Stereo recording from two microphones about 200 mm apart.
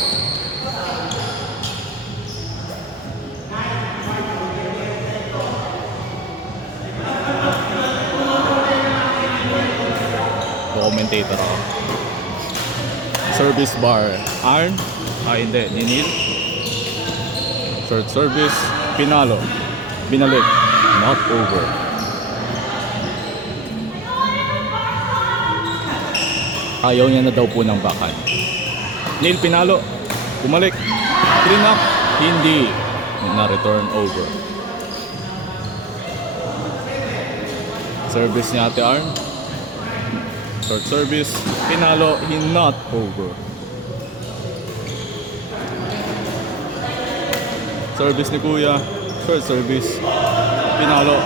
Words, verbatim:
Commentator ako. Service bar. Arn? Ah, hindi. Ninil. Short service. Pinalo. Binalik. Not over. Ayaw niya na daw po ng backhand. Nil Pinalo. Bumalik. Clean up. Hindi. Na return over. Service niya Ate Arn. Short service. Pinalo. Not over. Service ni Kuya. Short service. Pinalo.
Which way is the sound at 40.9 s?
40° right (ahead or behind).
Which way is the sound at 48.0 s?
35° right (ahead or behind).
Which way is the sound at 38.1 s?
40° right (ahead or behind).